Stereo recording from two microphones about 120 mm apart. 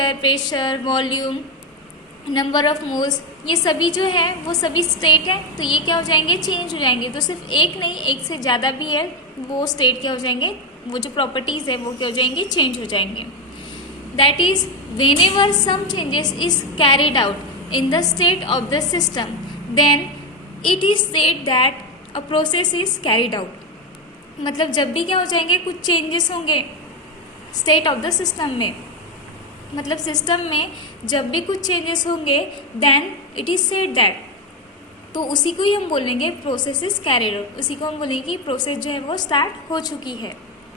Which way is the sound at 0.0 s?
40° left (ahead or behind).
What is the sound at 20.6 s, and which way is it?
A woman's voice, 45° left (ahead or behind).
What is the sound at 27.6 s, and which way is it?
A woman's voice, 40° left (ahead or behind).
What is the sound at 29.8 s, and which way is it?
A woman's voice, 35° left (ahead or behind).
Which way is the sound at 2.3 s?
35° left (ahead or behind).